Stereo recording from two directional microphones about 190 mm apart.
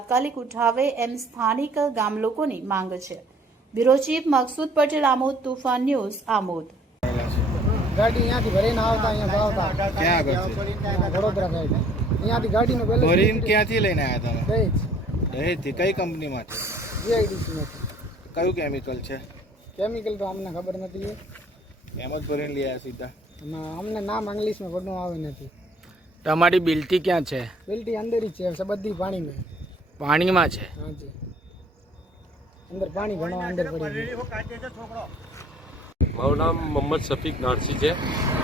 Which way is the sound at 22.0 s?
65° left (ahead or behind).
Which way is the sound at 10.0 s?
60° left (ahead or behind).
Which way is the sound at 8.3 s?
Centre (ahead or behind).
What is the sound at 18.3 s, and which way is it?
Speech, 65° left (ahead or behind).